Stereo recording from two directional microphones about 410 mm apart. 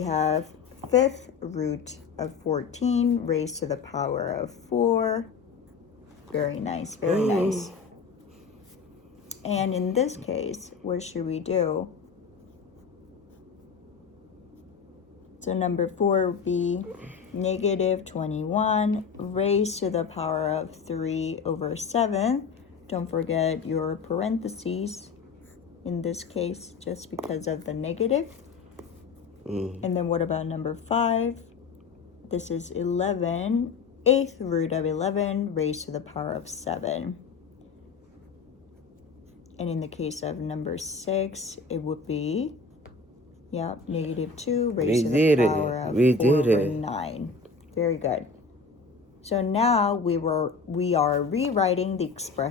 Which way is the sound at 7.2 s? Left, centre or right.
Centre.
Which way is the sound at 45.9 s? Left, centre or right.
Centre.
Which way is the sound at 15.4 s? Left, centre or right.
Centre.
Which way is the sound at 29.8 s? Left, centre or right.
Centre.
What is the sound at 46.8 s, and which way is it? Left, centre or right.
Speech, centre.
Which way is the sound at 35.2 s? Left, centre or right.
Centre.